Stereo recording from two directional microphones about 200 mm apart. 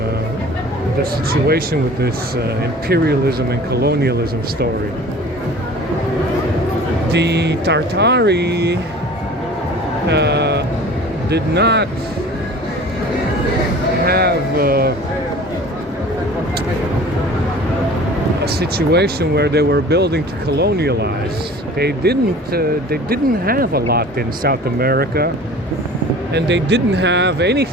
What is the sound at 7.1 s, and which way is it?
Speech, 60° right (ahead or behind).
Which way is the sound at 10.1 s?
60° right (ahead or behind).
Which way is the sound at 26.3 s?
60° right (ahead or behind).